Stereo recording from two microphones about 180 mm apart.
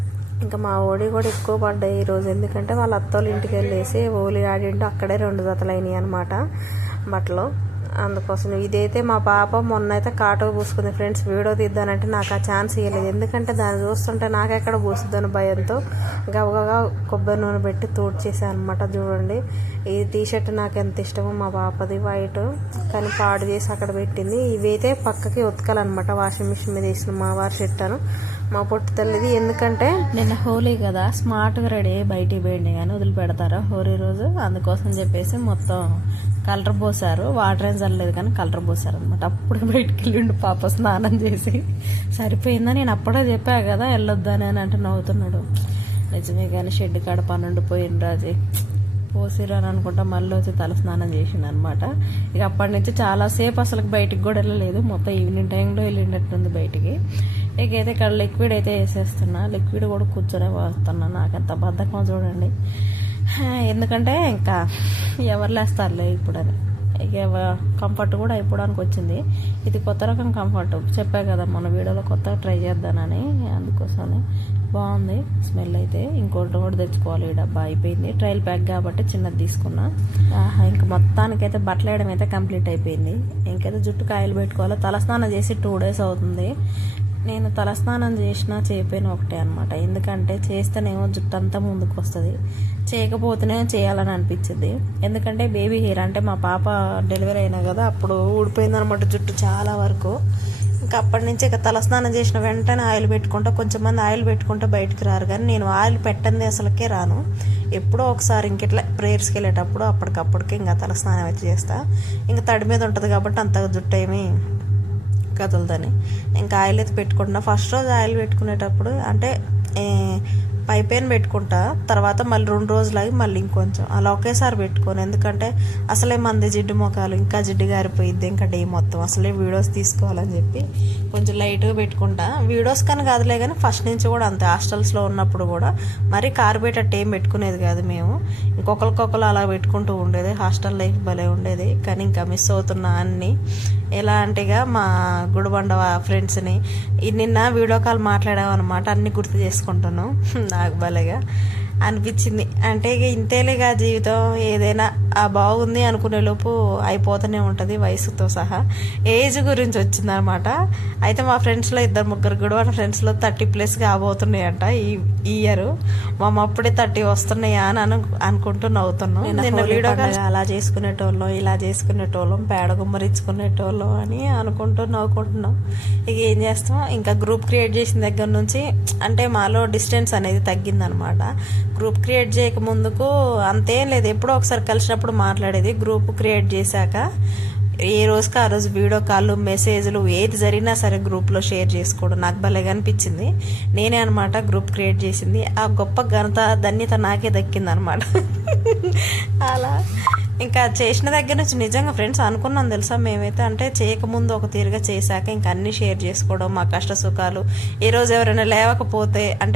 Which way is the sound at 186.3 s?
10° right (ahead or behind).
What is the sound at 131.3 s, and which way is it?
Speech, 30° right (ahead or behind).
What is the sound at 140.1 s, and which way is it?
Speech, 10° right (ahead or behind).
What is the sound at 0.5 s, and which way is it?
Speech, 15° right (ahead or behind).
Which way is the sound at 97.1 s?
35° right (ahead or behind).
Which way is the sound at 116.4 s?
15° right (ahead or behind).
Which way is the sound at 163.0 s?
10° right (ahead or behind).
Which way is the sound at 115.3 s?
15° right (ahead or behind).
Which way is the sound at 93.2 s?
10° right (ahead or behind).